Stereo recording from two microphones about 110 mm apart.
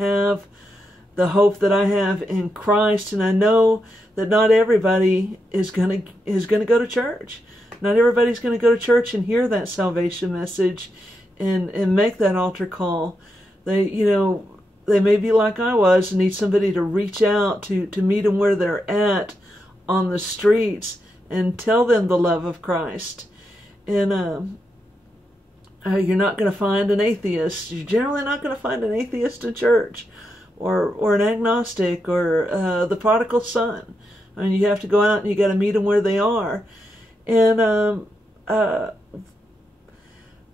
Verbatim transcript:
have the hope that I have in Christ, and I know that not everybody is going to is going to go to church. Not everybody's going to go to church and hear that salvation message and and make that altar call. They, you know, they may be like I was and need somebody to reach out to to meet them where they're at on the streets and tell them the love of Christ. And um, uh, you're not going to find an atheist. You're generally not going to find an atheist in church, or or an agnostic, or uh, the prodigal son. I mean, you have to go out and you got to meet them where they are. And um, uh,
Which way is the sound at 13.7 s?
20° right (ahead or behind).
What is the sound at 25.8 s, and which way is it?
Speech, 10° right (ahead or behind).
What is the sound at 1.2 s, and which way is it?
Speech, 15° right (ahead or behind).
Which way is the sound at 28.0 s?
15° right (ahead or behind).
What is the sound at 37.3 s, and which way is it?
Speech, 20° right (ahead or behind).